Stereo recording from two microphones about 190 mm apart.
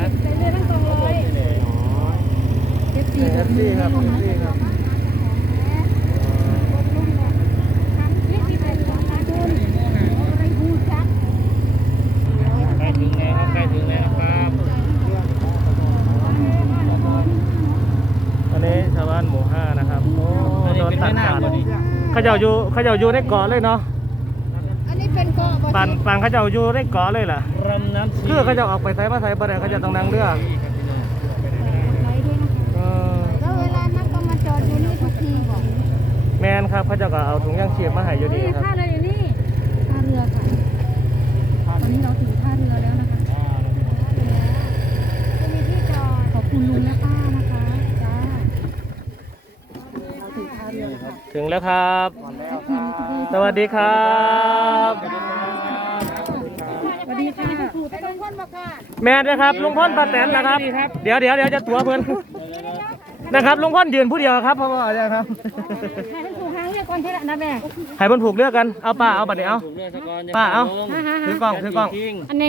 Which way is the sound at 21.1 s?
65° left (ahead or behind).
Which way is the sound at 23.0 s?
5° right (ahead or behind).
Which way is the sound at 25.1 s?
35° left (ahead or behind).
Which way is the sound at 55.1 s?
15° left (ahead or behind).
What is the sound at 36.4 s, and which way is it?
Speech, 10° right (ahead or behind).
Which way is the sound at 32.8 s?
15° right (ahead or behind).